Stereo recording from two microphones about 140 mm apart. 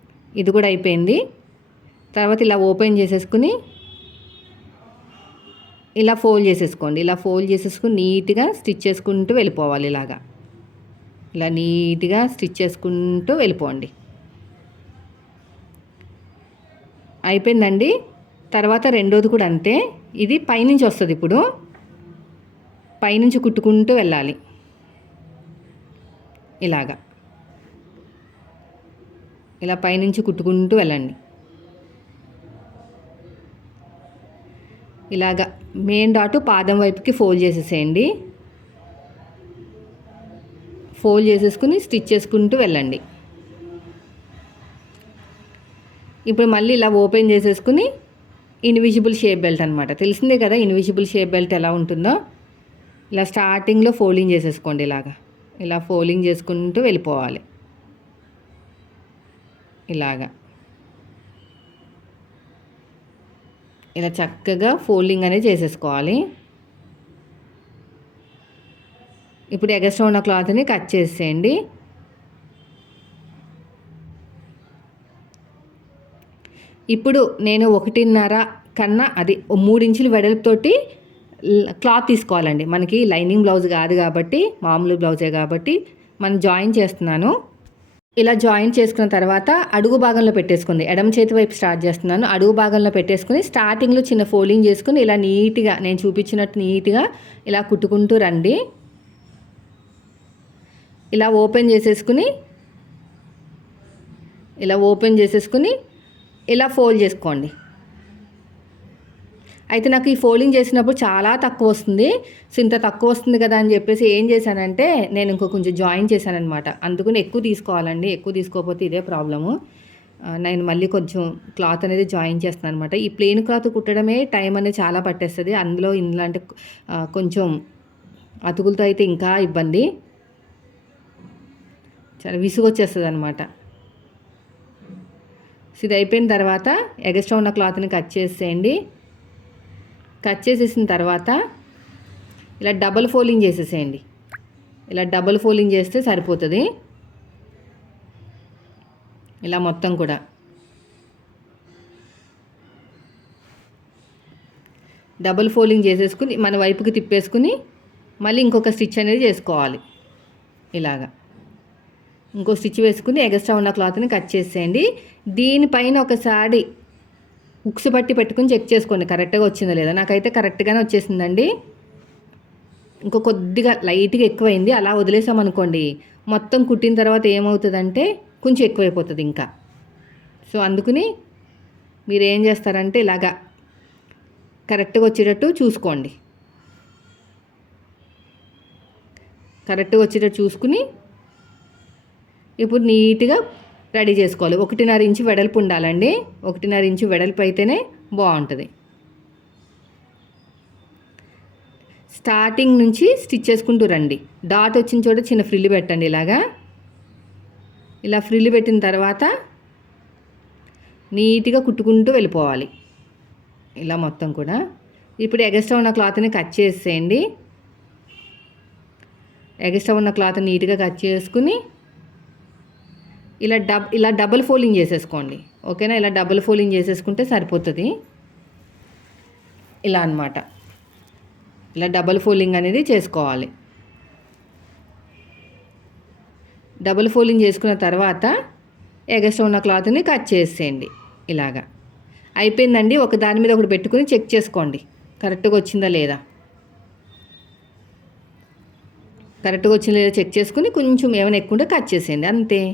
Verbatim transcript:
ఇది కూడా అయిపోయింది. తర్వాత ఇలా ఓపెన్ చేసేసుకుని ఇలా ఫోల్డ్ చేసేసుకోండి. ఇలా ఫోల్డ్ చేసేసుకుని నీట్గా స్టిచ్ చేసుకుంటూ వెళ్ళిపోవాలి. ఇలాగా ఇలా నీట్గా స్టిచ్ చేసుకుంటూ వెళ్ళిపోండి. అయిపోయిందండి. తర్వాత రెండోది కూడా అంతే. ఇది పైనుంచి వస్తుంది. ఇప్పుడు పైనుంచి కుట్టుకుంటూ వెళ్ళాలి. ఇలాగా ఇలా పైనుంచి కుట్టుకుంటూ వెళ్ళండి. ఇలాగా మెయిన్ డాట్ పాదం వైపుకి ఫోల్డ్ చేసేసేయండి. ఫోల్డ్ చేసేసుకుని స్టిచ్ చేసుకుంటూ వెళ్ళండి. ఇప్పుడు మళ్ళీ ఇలా ఓపెన్ చేసేసుకుని ఇన్విజిబుల్ షేప్ బెల్ట్ అనమాట. తెలిసిందే కదా ఇన్విజిబుల్ షేప్ బెల్ట్ ఎలా ఉంటుందో. ఇలా స్టార్టింగ్లో ఫోల్డింగ్ చేసేసుకోండి. ఇలాగా ఇలా ఫోల్డింగ్ చేసుకుంటూ వెళ్ళిపోవాలి. ఇలాగా ఇలా చక్కగా ఫోల్డింగ్ అనేది చేసేసుకోవాలి. ఇప్పుడు ఎగస్ట్రా ఉన్న క్లాత్ని కట్ చేసేయండి. ఇప్పుడు నేను ఒకటిన్నర కన్నా అది మూడించులు వెడల్పుతోటి క్లాత్ తీసుకోవాలండి. మనకి లైనింగ్ బ్లౌజ్ కాదు కాబట్టి మామూలు బ్లౌజే కాబట్టి మనం జాయిన్ చేస్తున్నాను. ఇలా జాయిన్ చేసుకున్న తర్వాత అడుగు భాగంలో పెట్టేసుకుంది. ఎడమ చేతి వైపు స్టార్ట్ చేస్తున్నాను. అడుగు భాగంలో పెట్టేసుకుని స్టార్టింగ్లో చిన్న ఫోల్డింగ్ చేసుకుని ఇలా నీట్గా నేను చూపించినట్టు నీట్గా ఇలా కుట్టుకుంటూ రండి. ఇలా ఓపెన్ చేసేసుకుని ఇలా ఓపెన్ చేసేసుకుని ఇలా ఫోల్డ్ చేసుకోండి. అయితే నాకు ఈ ఫోల్డింగ్ చేసినప్పుడు చాలా తక్కువ వస్తుంది. సో ఇంత తక్కువ వస్తుంది కదా అని చెప్పేసి ఏం చేశానంటే నేను ఇంకో కొంచెం జాయిన్ చేశానమాట. అందుకని ఎక్కువ తీసుకోవాలండి. ఎక్కువ తీసుకోకపోతే ఇదే ప్రాబ్లము. నేను మళ్ళీ కొంచెం క్లాత్ అనేది జాయిన్ చేస్తున్నాను అనమాట. ఈ ప్లెయిన్ క్లాత్ కుట్టడమే టైం అనేది చాలా పట్టేస్తుంది. అందులో ఇలాంటి కొంచెం అతుకులతో అయితే ఇంకా ఇబ్బంది, చాలా విసుగు వచ్చేస్తుంది అనమాట. సో ఇది అయిపోయిన తర్వాత ఎగస్ట్రా ఉన్న క్లాత్ని కట్ చేసేయండి. కట్ చేసేసిన తర్వాత ఇలా డబల్ ఫోల్డింగ్ చేసేసేయండి. ఇలా డబల్ ఫోల్డింగ్ చేస్తే సరిపోతుంది. ఇలా మొత్తం కూడా డబల్ ఫోల్డింగ్ చేసేసుకుని మన వైపుకి తిప్పేసుకుని మళ్ళీ ఇంకొక స్టిచ్ అనేది చేసుకోవాలి. ఇలాగా ఇంకో స్టిచ్ వేసుకుని ఎగస్ట్రా ఉన్న క్లాత్ని కట్ చేసేయండి. దీనిపైన ఒకసారి ఉక్స్ పట్టి పెట్టుకుని చెక్ చేసుకోండి కరెక్ట్గా వచ్చిందో లేదా. నాకైతే కరెక్ట్గానే వచ్చేసిందండి. ఇంకో కొద్దిగా లైట్గా ఎక్కువైంది. అలా వదిలేసామనుకోండి మొత్తం కుట్టిన తర్వాత ఏమవుతుందంటే కొంచెం ఎక్కువైపోతుంది ఇంకా. సో అందుకని మీరు ఏం చేస్తారంటే ఇలాగా కరెక్ట్గా వచ్చేటట్టు చూసుకోండి. కరెక్ట్గా వచ్చేటట్టు చూసుకుని ఇప్పుడు నీట్గా రెడీ చేసుకోవాలి. ఒకటిన్నర ఇంచు వెడల్పు ఉండాలండి. ఒకటిన్నర ఇంచు వెడల్పు అయితేనే బాగుంటుంది. స్టార్టింగ్ నుంచి స్టిచ్ చేసుకుంటూ రండి. డాట్ వచ్చిన చోట చిన్న ఫ్రిల్ పెట్టండి. ఇలాగా ఇలా ఫ్రిల్ పెట్టిన తర్వాత నీట్గా కుట్టుకుంటూ వెళ్ళిపోవాలి. ఇలా మొత్తం కూడా ఇప్పుడు ఎగస్ట్రా ఉన్న క్లాత్ని కట్ చేసేయండి. ఎగస్ట్రా ఉన్న క్లాత్ నీట్గా కట్ చేసుకుని ఇలా డబ్ ఇలా డబుల్ ఫోల్డింగ్ చేసేసుకోండి. ఓకేనా, ఇలా డబుల్ ఫోల్డింగ్ చేసేసుకుంటే సరిపోతుంది. ఇలా అన్నమాట. ఇలా డబుల్ ఫోల్డింగ్ అనేది చేసుకోవాలి. డబుల్ ఫోల్డింగ్ చేసుకున్న తర్వాత ఎగస్ట్రా ఉన్న క్లాత్ని కట్ చేసేయండి. ఇలాగా అయిపోయిందండి. ఒక దాని మీద ఒకటి పెట్టుకుని చెక్ చేసుకోండి కరెక్ట్గా వచ్చిందా లేదా. కరెక్ట్గా వచ్చిందా లేదా చెక్ చేసుకుని కొంచెం ఏమైనా ఎక్కువ ఉంటే కట్ చేసేయండి అంతే.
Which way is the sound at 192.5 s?
55° left (ahead or behind).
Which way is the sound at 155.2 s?
50° left (ahead or behind).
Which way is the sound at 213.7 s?
55° left (ahead or behind).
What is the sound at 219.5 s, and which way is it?
A woman's voice, 60° left (ahead or behind).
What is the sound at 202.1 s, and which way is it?
A woman's voice, 60° left (ahead or behind).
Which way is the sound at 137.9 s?
50° left (ahead or behind).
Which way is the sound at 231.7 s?
55° left (ahead or behind).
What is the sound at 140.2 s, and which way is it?
Speech, 50° left (ahead or behind).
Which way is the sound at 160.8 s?
55° left (ahead or behind).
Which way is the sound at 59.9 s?
55° left (ahead or behind).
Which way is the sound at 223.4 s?
65° left (ahead or behind).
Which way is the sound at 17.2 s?
50° left (ahead or behind).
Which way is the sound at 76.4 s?
55° left (ahead or behind).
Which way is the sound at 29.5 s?
55° left (ahead or behind).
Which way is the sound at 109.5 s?
60° left (ahead or behind).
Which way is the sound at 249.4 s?
55° left (ahead or behind).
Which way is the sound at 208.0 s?
60° left (ahead or behind).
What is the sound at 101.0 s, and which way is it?
A woman's voice, 55° left (ahead or behind).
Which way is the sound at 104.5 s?
55° left (ahead or behind).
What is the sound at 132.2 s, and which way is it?
Speech, 55° left (ahead or behind).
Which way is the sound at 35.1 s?
55° left (ahead or behind).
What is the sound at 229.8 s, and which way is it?
Speech, 50° left (ahead or behind).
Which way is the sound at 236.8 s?
55° left (ahead or behind).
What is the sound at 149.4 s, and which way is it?
Speech, 55° left (ahead or behind).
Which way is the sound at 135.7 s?
55° left (ahead or behind).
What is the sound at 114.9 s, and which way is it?
Speech, 60° left (ahead or behind).